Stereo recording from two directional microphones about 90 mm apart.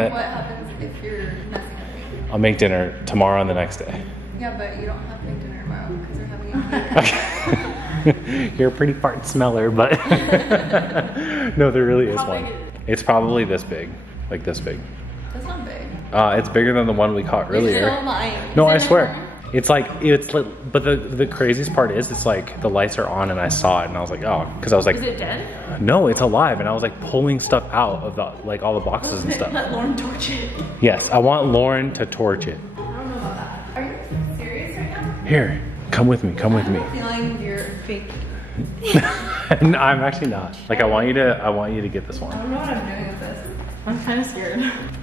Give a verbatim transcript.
What happens if you're messing up? I'll make dinner tomorrow and the next day. Yeah, but you don't have to make dinner tomorrow because we're having a meeting. You're a pretty fart smeller, but no, there really is one. Is it? It's probably this big, like this big. That's not big. Uh, it's bigger than the one we caught earlier. You're still lying. No, I swear. More? It's like, it's lit, but the, the craziest part is it's like the lights are on and I saw it and I was like, oh, because I was like, is it dead? No, it's alive. And I was like pulling stuff out of the, like all the boxes and stuff. Let Lauren torch it. Yes, I want Lauren to torch it. I don't know about that. Are you serious right now? Here, come with me, come with me. I'm feeling you're fake. No, I'm actually not. Like I want you to, I want you to get this one. I don't know what I'm doing with this. I'm kind of scared.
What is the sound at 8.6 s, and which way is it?
Speech, 15° right (ahead or behind).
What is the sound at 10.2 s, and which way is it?
Speech, 15° left (ahead or behind).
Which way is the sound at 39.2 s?
5° right (ahead or behind).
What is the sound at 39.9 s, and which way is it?
Speech, 5° left (ahead or behind).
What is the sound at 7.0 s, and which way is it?
Speech, 5° left (ahead or behind).